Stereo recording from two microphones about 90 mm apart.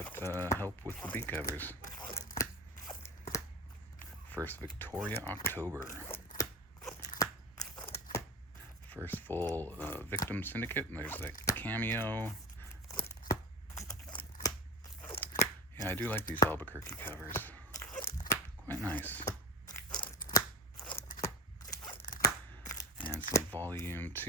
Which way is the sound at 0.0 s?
25° left (ahead or behind).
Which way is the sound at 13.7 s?
35° left (ahead or behind).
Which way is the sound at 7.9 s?
30° left (ahead or behind).